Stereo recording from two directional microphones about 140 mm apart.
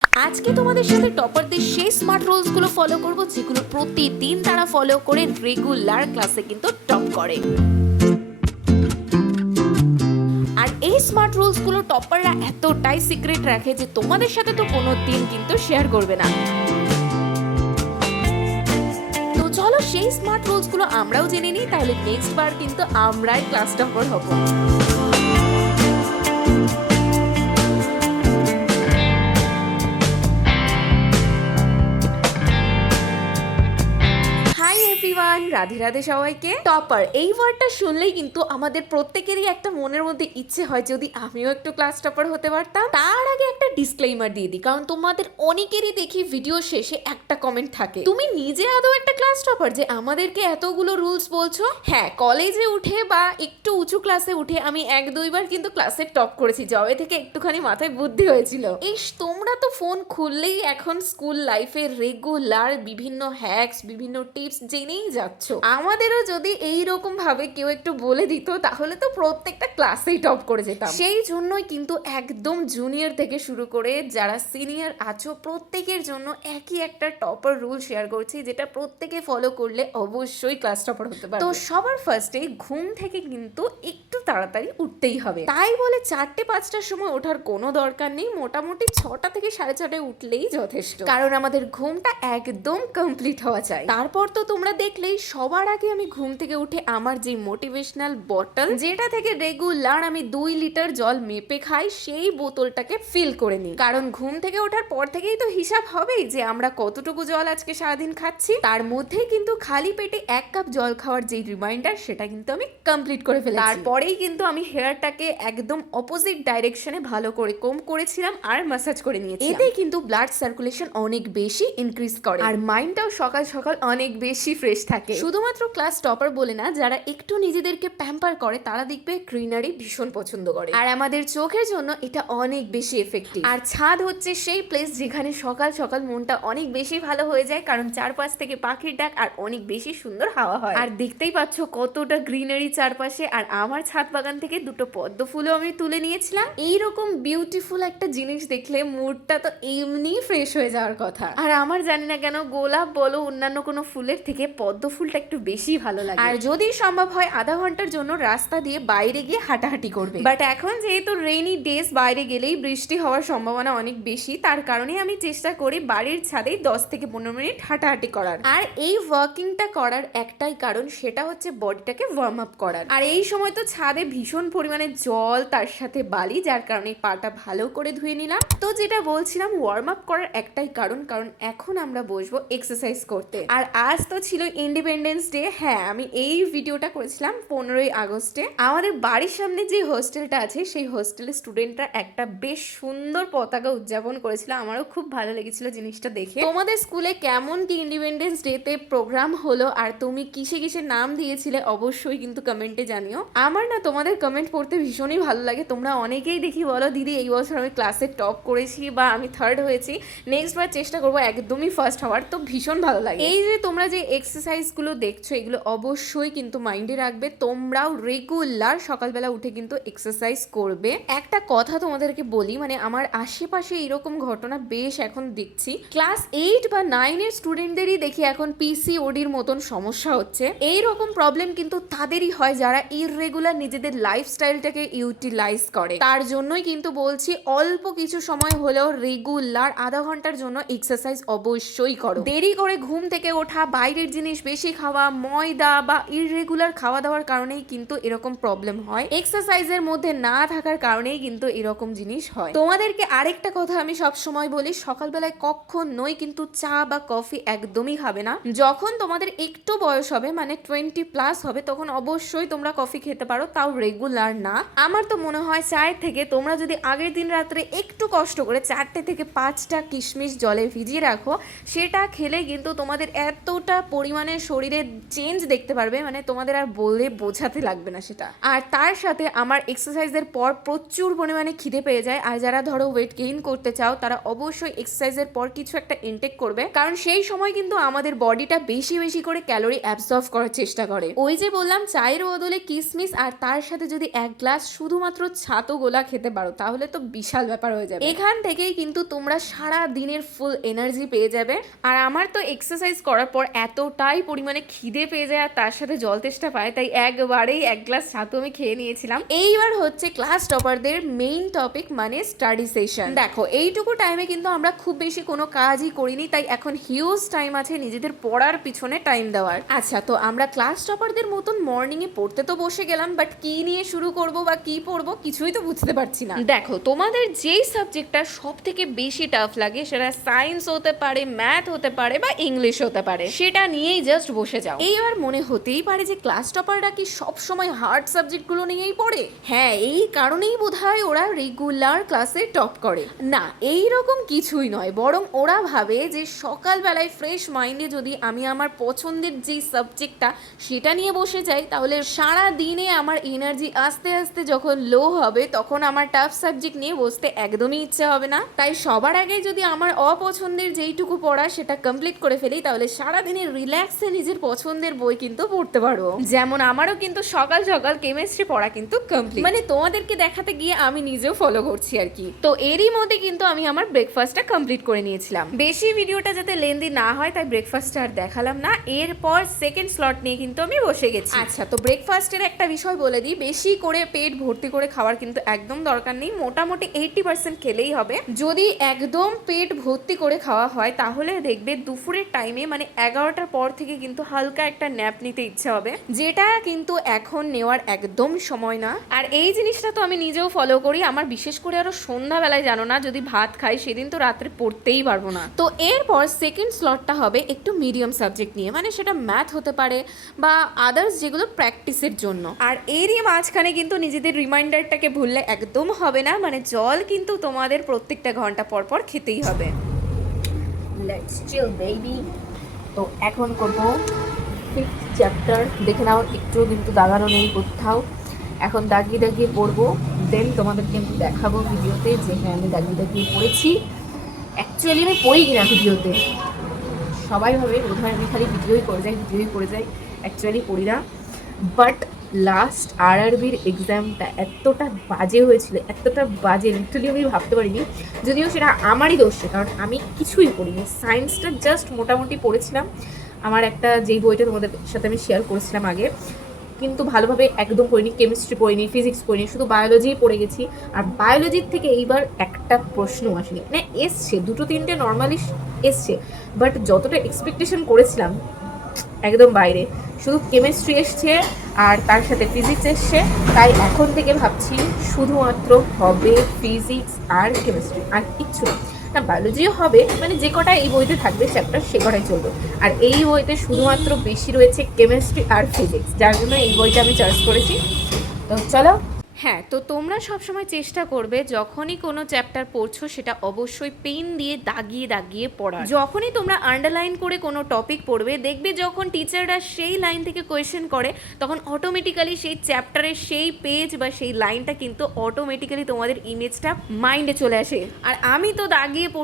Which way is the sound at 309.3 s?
30° right (ahead or behind).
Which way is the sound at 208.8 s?
15° right (ahead or behind).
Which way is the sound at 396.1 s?
25° right (ahead or behind).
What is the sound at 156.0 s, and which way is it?
A woman's voice, 30° right (ahead or behind).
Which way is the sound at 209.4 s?
25° right (ahead or behind).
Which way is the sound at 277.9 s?
30° right (ahead or behind).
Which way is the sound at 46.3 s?
35° right (ahead or behind).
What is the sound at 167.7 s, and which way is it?
A woman's voice, 25° right (ahead or behind).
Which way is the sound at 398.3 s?
20° right (ahead or behind).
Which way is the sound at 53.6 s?
45° right (ahead or behind).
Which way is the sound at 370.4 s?
35° right (ahead or behind).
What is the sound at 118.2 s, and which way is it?
A woman's voice, 10° right (ahead or behind).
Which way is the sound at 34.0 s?
Centre (ahead or behind).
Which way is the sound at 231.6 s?
20° right (ahead or behind).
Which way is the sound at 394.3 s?
15° right (ahead or behind).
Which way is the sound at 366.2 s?
20° right (ahead or behind).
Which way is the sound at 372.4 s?
20° right (ahead or behind).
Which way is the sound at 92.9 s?
25° right (ahead or behind).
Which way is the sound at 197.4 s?
20° right (ahead or behind).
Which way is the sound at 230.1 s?
40° right (ahead or behind).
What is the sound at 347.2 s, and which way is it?
A woman's voice, 35° right (ahead or behind).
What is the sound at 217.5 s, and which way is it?
A woman's voice, 15° right (ahead or behind).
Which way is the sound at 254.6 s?
20° right (ahead or behind).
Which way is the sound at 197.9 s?
30° right (ahead or behind).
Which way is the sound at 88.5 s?
30° right (ahead or behind).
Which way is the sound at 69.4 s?
30° right (ahead or behind).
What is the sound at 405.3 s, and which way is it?
A woman's voice, 35° right (ahead or behind).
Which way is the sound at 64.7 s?
35° right (ahead or behind).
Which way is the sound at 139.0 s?
15° right (ahead or behind).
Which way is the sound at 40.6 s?
30° right (ahead or behind).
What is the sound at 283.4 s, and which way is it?
A woman's voice, 20° right (ahead or behind).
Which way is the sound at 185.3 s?
25° right (ahead or behind).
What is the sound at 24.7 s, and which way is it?
Music, centre (ahead or behind).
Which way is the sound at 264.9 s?
15° right (ahead or behind).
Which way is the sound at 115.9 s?
25° right (ahead or behind).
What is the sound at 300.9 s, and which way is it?
A woman's voice, 30° right (ahead or behind).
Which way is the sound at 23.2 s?
40° right (ahead or behind).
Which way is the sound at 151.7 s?
10° right (ahead or behind).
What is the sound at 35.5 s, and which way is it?
A woman's voice, 25° right (ahead or behind).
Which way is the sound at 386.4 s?
15° right (ahead or behind).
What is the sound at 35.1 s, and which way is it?
Wind chime, 20° right (ahead or behind).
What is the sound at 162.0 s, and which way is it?
A woman's voice, 20° right (ahead or behind).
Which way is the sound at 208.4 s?
20° right (ahead or behind).